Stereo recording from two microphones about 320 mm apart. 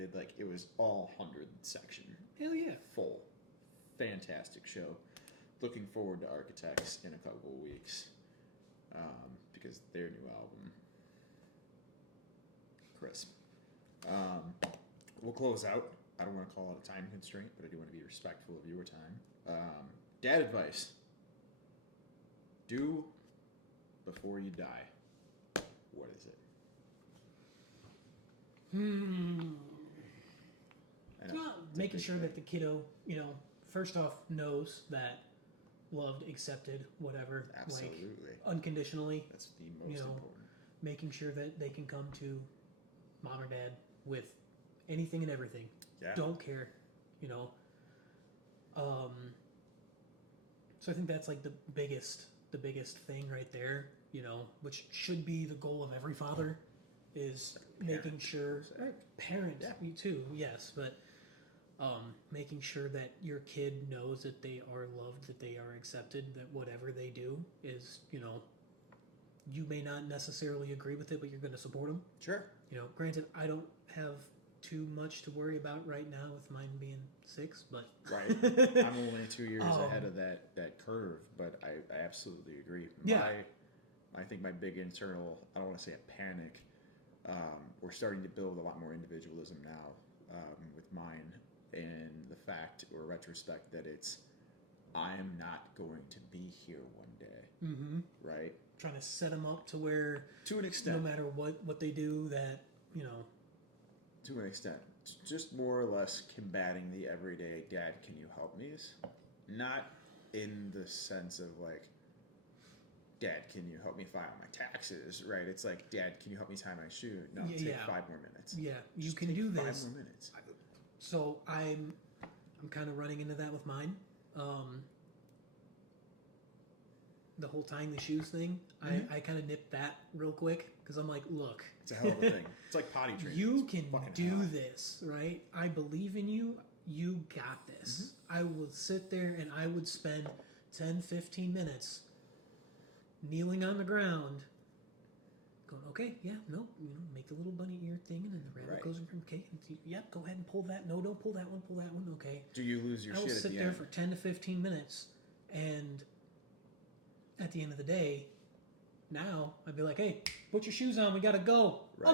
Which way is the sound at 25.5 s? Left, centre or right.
Left.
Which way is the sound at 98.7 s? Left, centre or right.
Right.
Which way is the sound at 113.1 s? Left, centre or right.
Left.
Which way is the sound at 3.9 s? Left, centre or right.
Left.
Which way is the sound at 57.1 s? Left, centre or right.
Right.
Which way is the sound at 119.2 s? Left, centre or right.
Right.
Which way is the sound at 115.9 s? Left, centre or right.
Left.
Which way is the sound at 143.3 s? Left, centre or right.
Right.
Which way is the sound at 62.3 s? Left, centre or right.
Right.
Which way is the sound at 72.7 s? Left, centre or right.
Right.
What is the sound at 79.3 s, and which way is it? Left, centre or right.
Speech, left.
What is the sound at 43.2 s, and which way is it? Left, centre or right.
Speech, right.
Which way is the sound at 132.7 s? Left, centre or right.
Left.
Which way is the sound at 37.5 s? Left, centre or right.
Left.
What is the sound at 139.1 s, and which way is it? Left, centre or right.
Speech, right.